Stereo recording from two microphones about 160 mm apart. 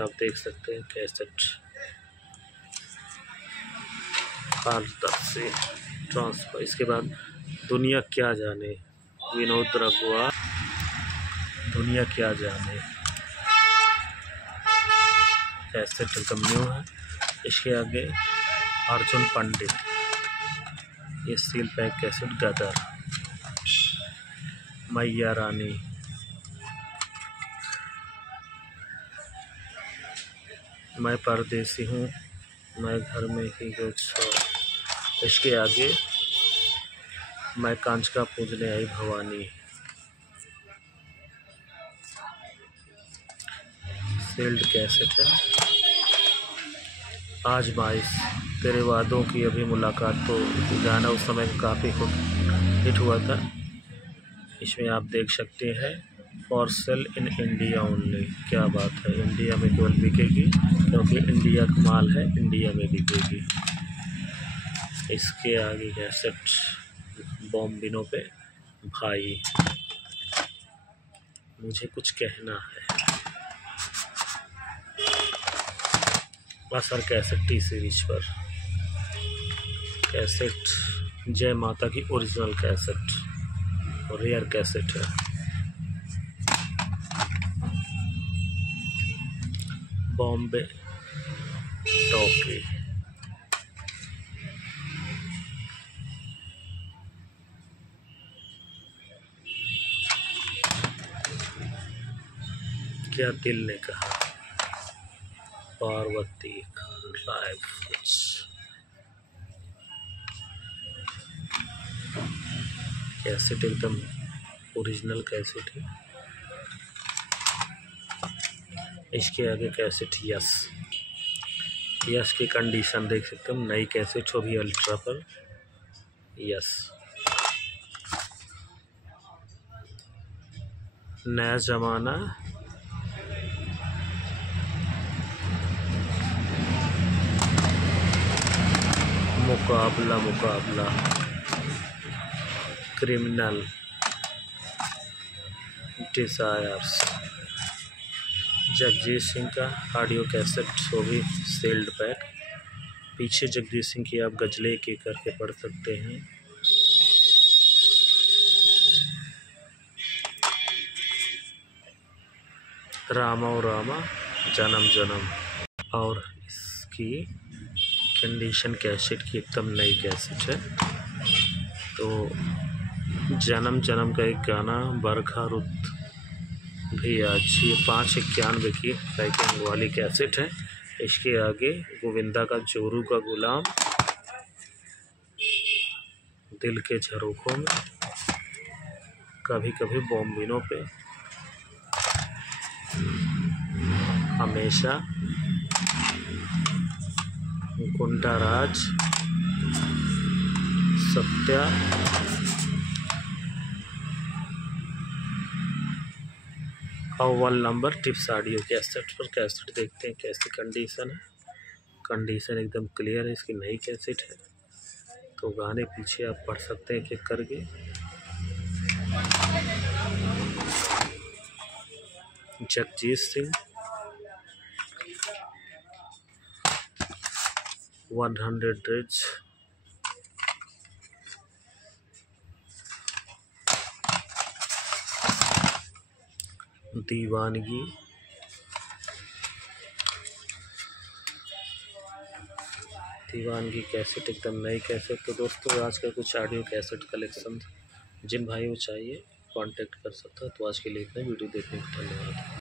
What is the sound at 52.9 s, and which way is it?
A man's voice, 10° left (ahead or behind).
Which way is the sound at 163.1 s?
20° left (ahead or behind).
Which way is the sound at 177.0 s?
10° left (ahead or behind).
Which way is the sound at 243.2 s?
15° left (ahead or behind).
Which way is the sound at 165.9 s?
10° left (ahead or behind).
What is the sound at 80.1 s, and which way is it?
Speech, 15° left (ahead or behind).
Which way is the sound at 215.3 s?
15° left (ahead or behind).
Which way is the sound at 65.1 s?
15° left (ahead or behind).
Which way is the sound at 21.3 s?
10° left (ahead or behind).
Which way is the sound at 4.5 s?
15° left (ahead or behind).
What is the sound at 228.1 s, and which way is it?
Speech, 20° left (ahead or behind).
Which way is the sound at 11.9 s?
10° left (ahead or behind).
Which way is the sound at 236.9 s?
15° left (ahead or behind).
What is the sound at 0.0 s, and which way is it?
Speech, 15° left (ahead or behind).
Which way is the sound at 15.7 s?
10° left (ahead or behind).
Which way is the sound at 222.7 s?
20° left (ahead or behind).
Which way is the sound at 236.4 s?
15° left (ahead or behind).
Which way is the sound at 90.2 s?
10° left (ahead or behind).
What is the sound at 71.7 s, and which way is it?
Speech, 10° left (ahead or behind).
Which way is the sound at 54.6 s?
10° left (ahead or behind).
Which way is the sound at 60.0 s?
10° left (ahead or behind).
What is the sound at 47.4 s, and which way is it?
A man's voice, 10° left (ahead or behind).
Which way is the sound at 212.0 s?
15° left (ahead or behind).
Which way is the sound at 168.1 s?
10° left (ahead or behind).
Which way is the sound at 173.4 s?
10° left (ahead or behind).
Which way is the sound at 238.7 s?
50° left (ahead or behind).